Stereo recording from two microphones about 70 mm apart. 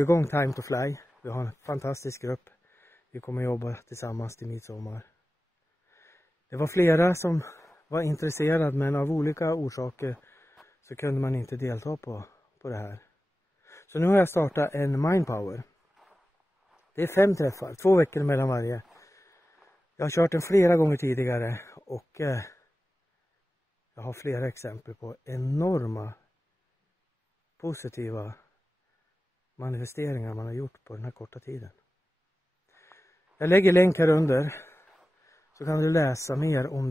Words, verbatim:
Igång Time to Fly. Vi har en fantastisk grupp. Vi kommer jobba tillsammans till midsommar. Det var flera som var intresserade, men av olika orsaker så kunde man inte delta på, på det här. Så nu har jag startat en Mindpower. Det är fem träffar, två veckor mellan varje. Jag har kört den flera gånger tidigare och eh, jag har flera exempel på enorma positiva manifesteringar man har gjort på den här korta tiden. Jag lägger länk här under så kan du läsa mer om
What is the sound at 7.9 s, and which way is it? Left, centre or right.
Speech, left.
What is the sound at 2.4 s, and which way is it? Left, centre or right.
Speech, left.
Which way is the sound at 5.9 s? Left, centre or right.
Left.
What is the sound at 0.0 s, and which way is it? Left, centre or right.
A man's voice, left.